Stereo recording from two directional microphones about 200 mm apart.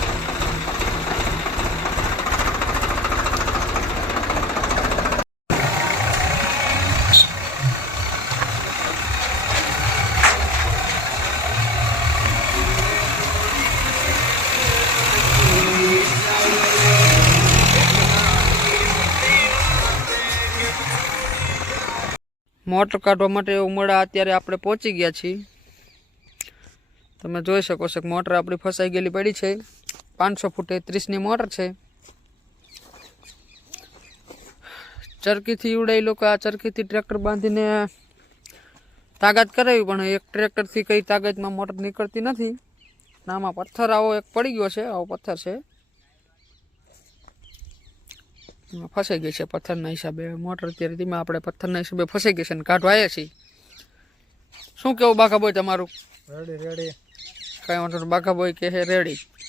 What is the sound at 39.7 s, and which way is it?
Speech, 5° right (ahead or behind).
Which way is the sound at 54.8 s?
Centre (ahead or behind).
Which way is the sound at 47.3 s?
45° left (ahead or behind).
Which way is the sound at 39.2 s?
Centre (ahead or behind).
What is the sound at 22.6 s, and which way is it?
Speech, centre (ahead or behind).